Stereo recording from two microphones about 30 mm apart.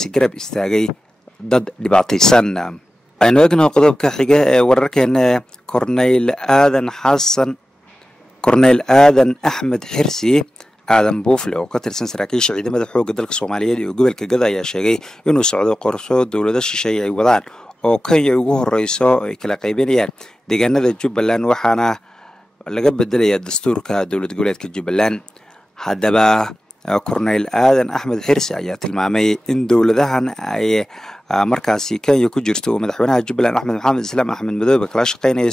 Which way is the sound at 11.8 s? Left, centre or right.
Centre.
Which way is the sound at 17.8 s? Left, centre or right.
Left.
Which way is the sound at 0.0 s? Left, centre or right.
Left.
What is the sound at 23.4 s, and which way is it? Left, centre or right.
Speech, left.